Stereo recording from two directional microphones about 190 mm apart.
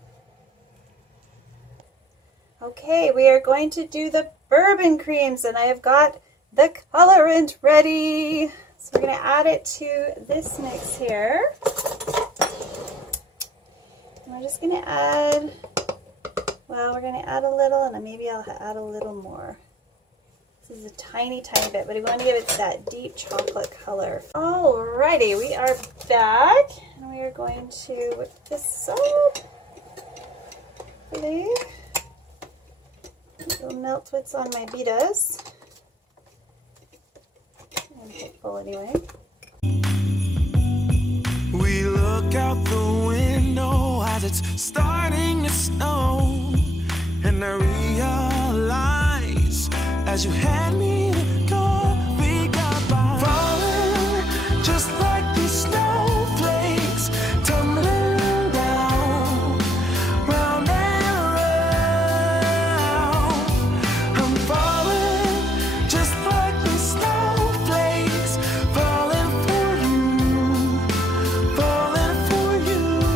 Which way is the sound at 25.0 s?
15° right (ahead or behind).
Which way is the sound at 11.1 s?
10° right (ahead or behind).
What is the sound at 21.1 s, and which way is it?
Speech, 15° right (ahead or behind).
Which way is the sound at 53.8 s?
Centre (ahead or behind).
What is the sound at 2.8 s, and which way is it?
Female singing, 15° right (ahead or behind).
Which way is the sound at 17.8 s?
15° right (ahead or behind).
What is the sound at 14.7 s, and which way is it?
Female singing, 15° right (ahead or behind).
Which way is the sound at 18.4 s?
15° right (ahead or behind).